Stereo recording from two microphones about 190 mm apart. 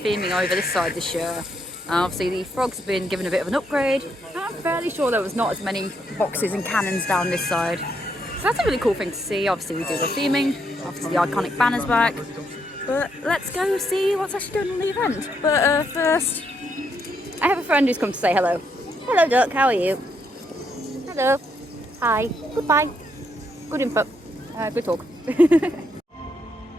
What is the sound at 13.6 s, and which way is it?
A woman's voice, centre (ahead or behind).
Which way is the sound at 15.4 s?
15° left (ahead or behind).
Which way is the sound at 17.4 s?
10° right (ahead or behind).